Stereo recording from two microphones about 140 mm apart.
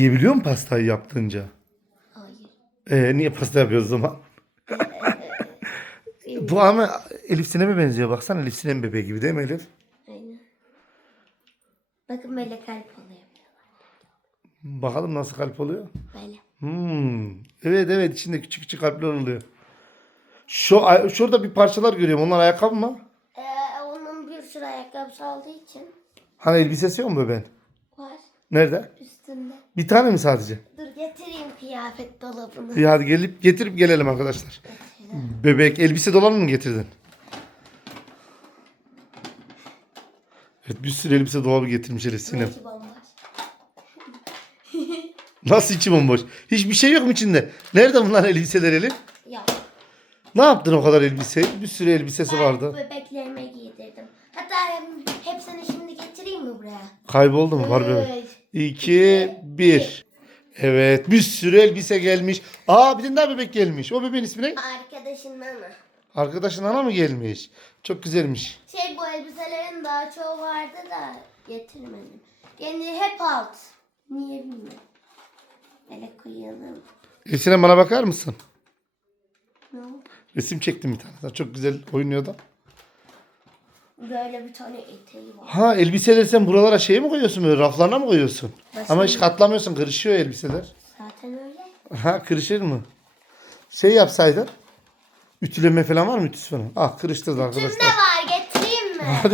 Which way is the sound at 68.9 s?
30° left (ahead or behind).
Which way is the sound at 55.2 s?
15° left (ahead or behind).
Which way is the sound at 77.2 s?
5° left (ahead or behind).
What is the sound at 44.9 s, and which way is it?
Speech, 5° left (ahead or behind).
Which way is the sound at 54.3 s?
10° left (ahead or behind).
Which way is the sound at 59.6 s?
5° left (ahead or behind).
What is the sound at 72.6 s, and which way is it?
A child's voice, 20° left (ahead or behind).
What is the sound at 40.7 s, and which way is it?
Speech, 10° left (ahead or behind).